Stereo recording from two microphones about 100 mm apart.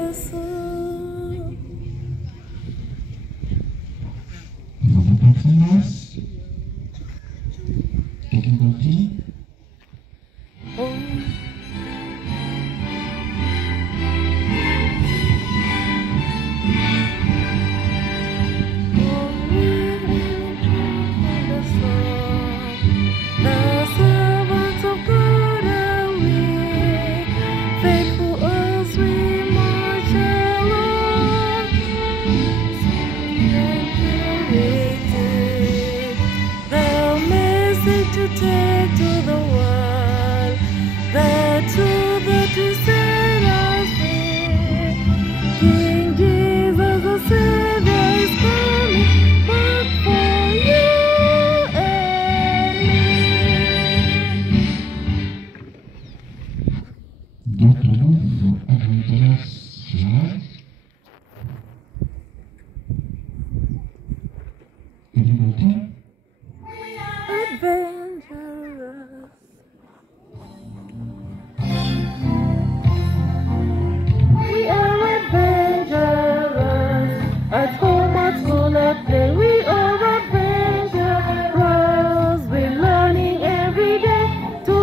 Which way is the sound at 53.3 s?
Centre (ahead or behind).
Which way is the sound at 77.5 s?
30° right (ahead or behind).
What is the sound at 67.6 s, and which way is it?
Female singing, 35° right (ahead or behind).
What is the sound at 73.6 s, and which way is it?
Music, 65° right (ahead or behind).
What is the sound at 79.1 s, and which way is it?
Music, 20° right (ahead or behind).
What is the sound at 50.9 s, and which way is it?
Music, 20° right (ahead or behind).